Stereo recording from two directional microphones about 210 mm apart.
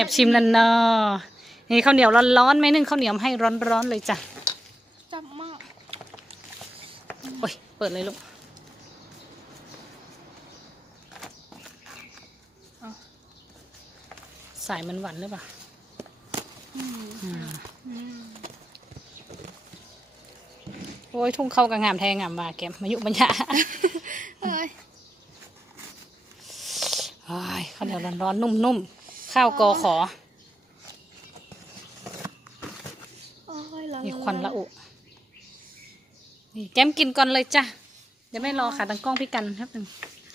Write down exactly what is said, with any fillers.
แอบชิมแล้วเนาะนี่ข้าวเหนียวร้อนๆไหมนึ่งข้าวเหนียวให้ร้อนๆเลยจ้ะจับมากโอ้ยเปิดเลยลูกสายมันหวานหรือเปล่าโอ้ยทุ่งเข้ากับงามแทงงามมาแกมมายุบัญญาเฮ้ยข้าวเหนียวร้อนๆนุ่มๆข้าวกอขอมีควันละอุนี่แก้มกินก่อนเลยจ้ะเดี๋ยวไม่รอค่ะตั้งกล้องพี่กันครับหนึ่ง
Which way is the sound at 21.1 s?
5° right (ahead or behind).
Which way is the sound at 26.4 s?
Centre (ahead or behind).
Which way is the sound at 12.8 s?
10° right (ahead or behind).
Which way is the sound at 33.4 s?
30° right (ahead or behind).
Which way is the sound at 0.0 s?
Centre (ahead or behind).